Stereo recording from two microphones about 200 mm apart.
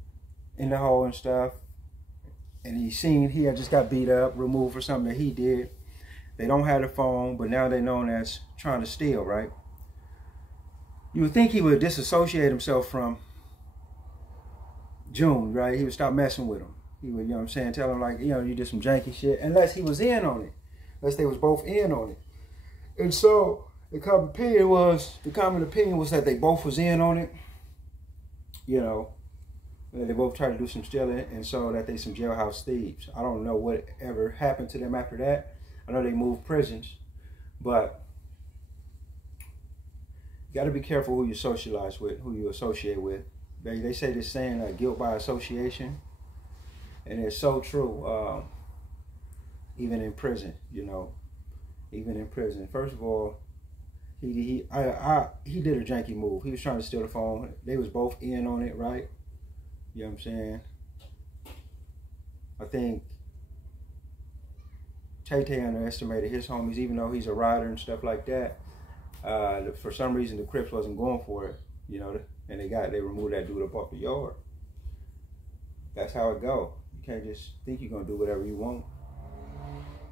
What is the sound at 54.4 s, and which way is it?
Speech, 5° left (ahead or behind).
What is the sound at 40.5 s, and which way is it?
Speech, 5° left (ahead or behind).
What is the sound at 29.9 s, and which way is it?
Speech, 5° left (ahead or behind).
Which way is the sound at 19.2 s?
25° left (ahead or behind).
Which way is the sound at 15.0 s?
5° left (ahead or behind).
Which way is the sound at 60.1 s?
5° left (ahead or behind).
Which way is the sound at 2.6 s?
5° left (ahead or behind).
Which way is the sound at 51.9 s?
10° left (ahead or behind).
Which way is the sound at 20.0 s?
10° left (ahead or behind).